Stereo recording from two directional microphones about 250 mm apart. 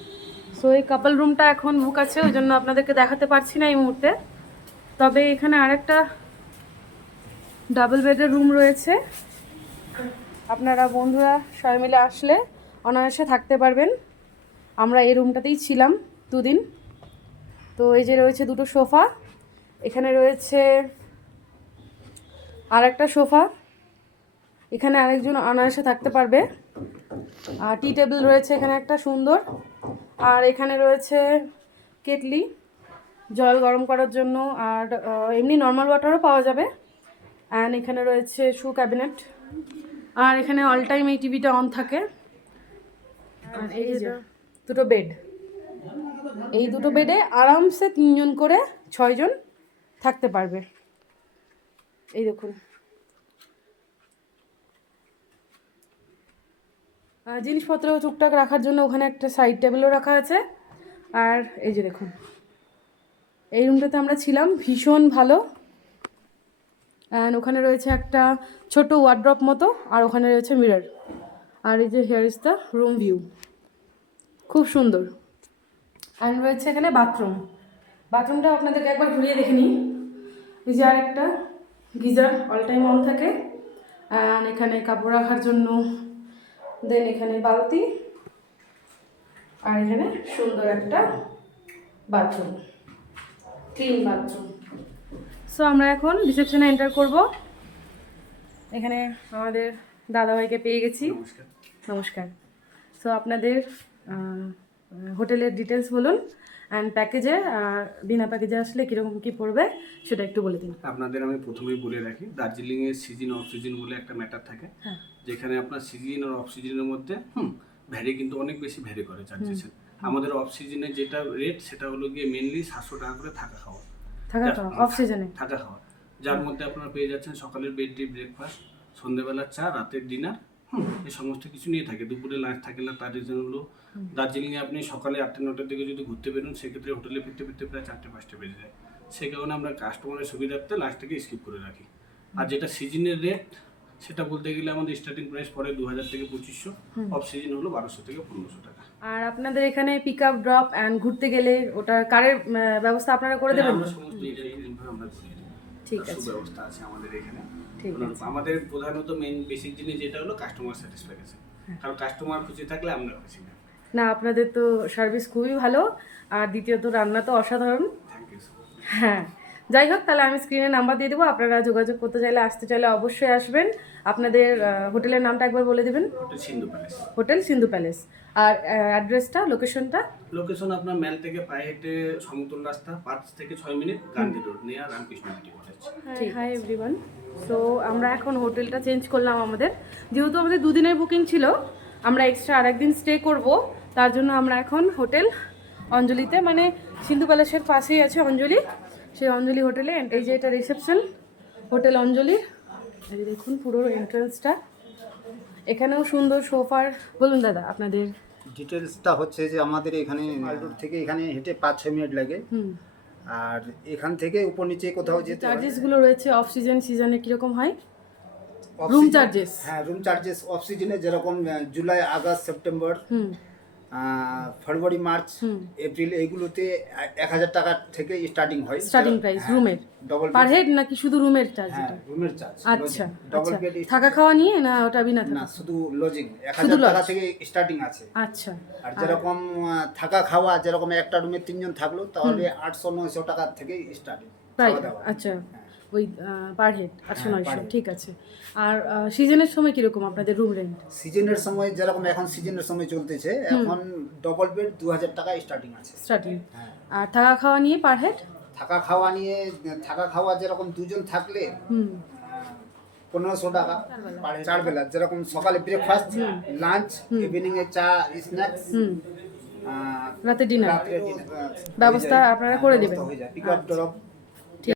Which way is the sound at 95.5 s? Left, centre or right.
Centre.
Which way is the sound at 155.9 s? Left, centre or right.
Centre.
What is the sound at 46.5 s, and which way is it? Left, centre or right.
Speech, centre.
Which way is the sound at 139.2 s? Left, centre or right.
Centre.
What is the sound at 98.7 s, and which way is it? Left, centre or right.
A woman's voice, centre.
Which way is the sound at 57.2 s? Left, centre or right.
Centre.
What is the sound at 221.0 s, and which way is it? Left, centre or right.
A man's voice, centre.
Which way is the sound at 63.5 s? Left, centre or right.
Centre.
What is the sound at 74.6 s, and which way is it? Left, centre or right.
Speech, centre.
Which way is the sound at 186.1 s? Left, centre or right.
Centre.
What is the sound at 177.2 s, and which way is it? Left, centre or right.
A woman's voice, centre.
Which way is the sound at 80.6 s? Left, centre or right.
Centre.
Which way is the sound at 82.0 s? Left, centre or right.
Centre.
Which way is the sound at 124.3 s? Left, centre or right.
Centre.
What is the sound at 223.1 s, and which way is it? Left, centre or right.
Speech, centre.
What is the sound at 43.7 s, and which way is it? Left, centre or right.
Speech, centre.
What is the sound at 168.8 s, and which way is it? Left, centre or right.
A woman's voice, centre.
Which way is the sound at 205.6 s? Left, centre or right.
Centre.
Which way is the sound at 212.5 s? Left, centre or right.
Centre.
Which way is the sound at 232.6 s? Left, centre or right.
Centre.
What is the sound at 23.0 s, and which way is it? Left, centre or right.
Speech, centre.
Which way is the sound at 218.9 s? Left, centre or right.
Centre.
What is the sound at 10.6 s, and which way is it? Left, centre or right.
A woman's voice, centre.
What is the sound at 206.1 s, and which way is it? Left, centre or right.
Speech, centre.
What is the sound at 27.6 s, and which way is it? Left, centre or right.
A woman's voice, centre.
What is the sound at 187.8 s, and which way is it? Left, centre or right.
A woman's voice, centre.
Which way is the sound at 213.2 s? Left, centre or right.
Centre.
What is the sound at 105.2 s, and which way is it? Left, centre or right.
A woman's voice, centre.